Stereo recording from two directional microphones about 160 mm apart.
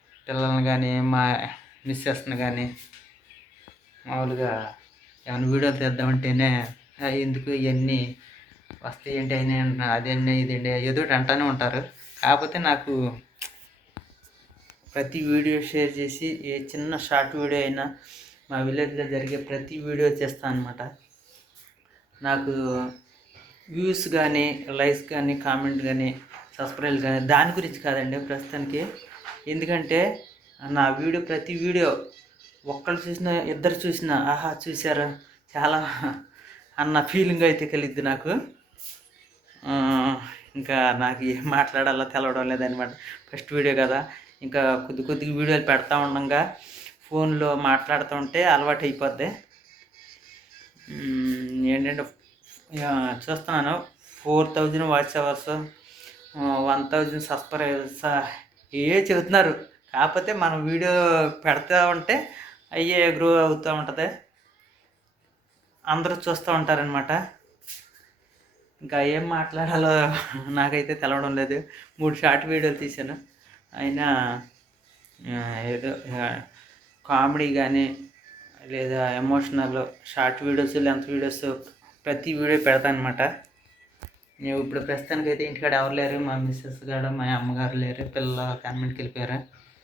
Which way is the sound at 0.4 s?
15° right (ahead or behind).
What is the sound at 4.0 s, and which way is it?
Speech, 15° right (ahead or behind).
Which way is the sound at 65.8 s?
Centre (ahead or behind).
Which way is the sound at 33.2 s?
15° right (ahead or behind).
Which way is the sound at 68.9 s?
Centre (ahead or behind).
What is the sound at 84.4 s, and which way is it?
Speech, 15° right (ahead or behind).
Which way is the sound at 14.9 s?
10° right (ahead or behind).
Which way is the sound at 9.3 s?
10° right (ahead or behind).